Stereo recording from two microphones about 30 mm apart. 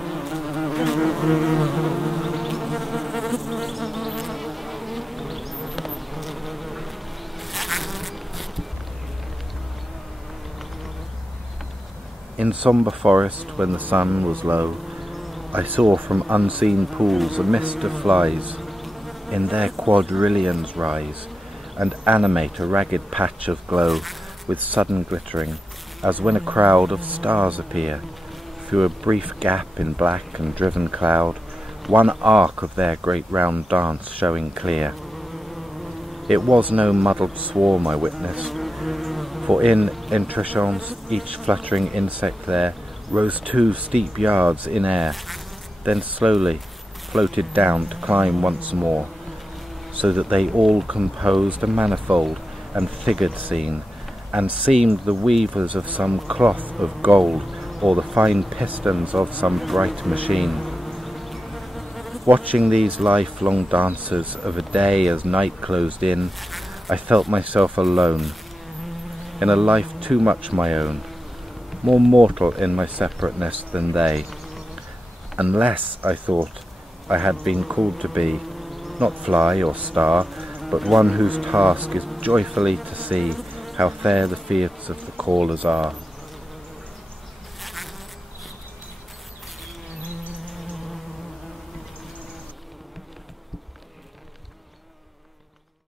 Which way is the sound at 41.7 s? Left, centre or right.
Centre.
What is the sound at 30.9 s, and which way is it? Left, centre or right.
Speech, right.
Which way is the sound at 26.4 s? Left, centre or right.
Right.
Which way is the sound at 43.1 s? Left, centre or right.
Right.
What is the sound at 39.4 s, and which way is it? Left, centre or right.
Bee, centre.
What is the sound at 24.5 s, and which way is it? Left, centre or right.
Speech, right.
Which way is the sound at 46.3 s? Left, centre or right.
Centre.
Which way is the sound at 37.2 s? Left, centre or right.
Centre.